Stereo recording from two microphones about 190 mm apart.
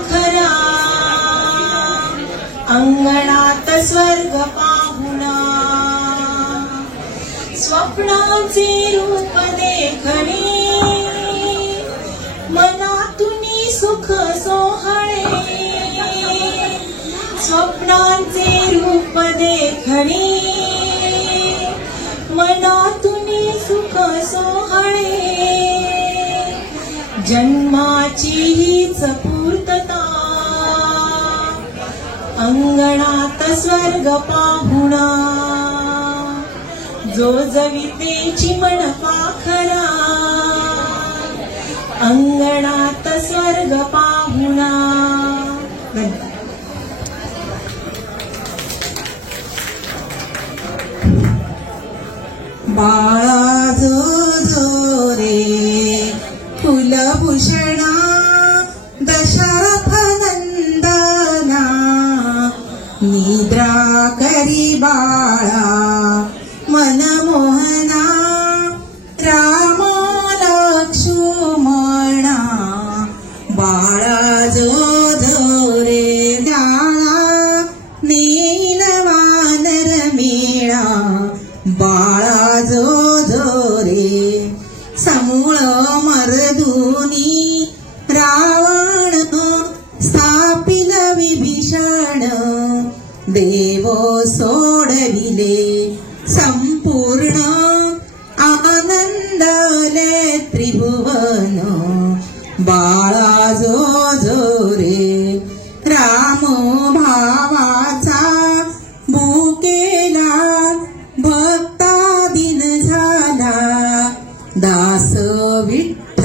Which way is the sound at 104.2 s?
60° right (ahead or behind).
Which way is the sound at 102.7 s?
60° right (ahead or behind).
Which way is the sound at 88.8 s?
60° right (ahead or behind).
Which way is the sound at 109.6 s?
65° right (ahead or behind).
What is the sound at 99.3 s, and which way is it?
Female singing, 60° right (ahead or behind).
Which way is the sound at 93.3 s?
60° right (ahead or behind).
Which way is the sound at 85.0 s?
60° right (ahead or behind).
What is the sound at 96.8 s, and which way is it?
Music, 60° right (ahead or behind).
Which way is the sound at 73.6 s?
50° right (ahead or behind).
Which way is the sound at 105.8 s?
60° right (ahead or behind).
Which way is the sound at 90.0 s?
60° right (ahead or behind).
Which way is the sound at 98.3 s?
60° right (ahead or behind).